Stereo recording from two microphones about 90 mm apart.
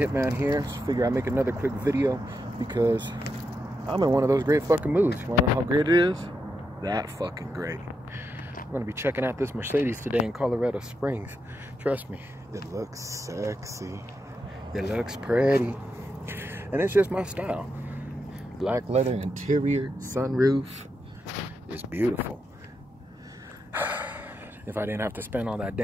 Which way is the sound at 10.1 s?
10° right (ahead or behind).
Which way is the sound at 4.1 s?
40° right (ahead or behind).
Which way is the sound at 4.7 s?
20° right (ahead or behind).